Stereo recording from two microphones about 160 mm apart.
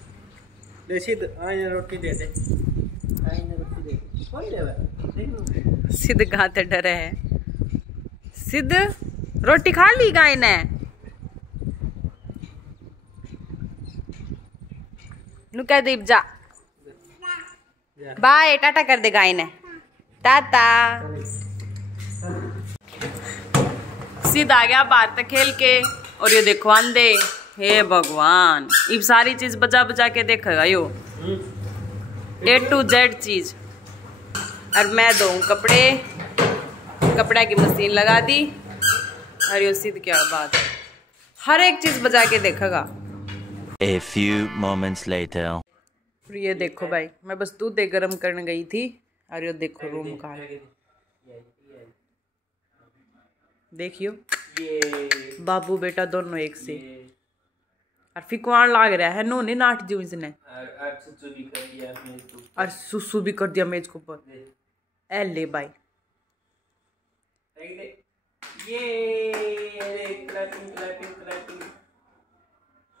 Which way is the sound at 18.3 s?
Centre (ahead or behind).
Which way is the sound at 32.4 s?
Centre (ahead or behind).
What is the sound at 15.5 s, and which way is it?
Speech, 5° right (ahead or behind).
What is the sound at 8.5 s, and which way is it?
Speech, centre (ahead or behind).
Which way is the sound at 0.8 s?
90° right.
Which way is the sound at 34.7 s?
Centre (ahead or behind).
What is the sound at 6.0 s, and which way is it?
Speech, centre (ahead or behind).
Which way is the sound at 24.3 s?
Centre (ahead or behind).